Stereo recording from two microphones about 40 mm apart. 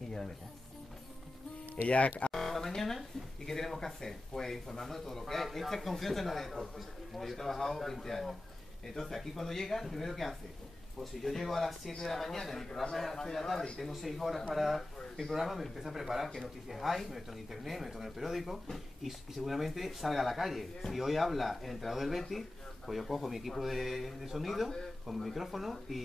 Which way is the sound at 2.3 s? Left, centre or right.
Centre.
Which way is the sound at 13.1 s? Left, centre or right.
Centre.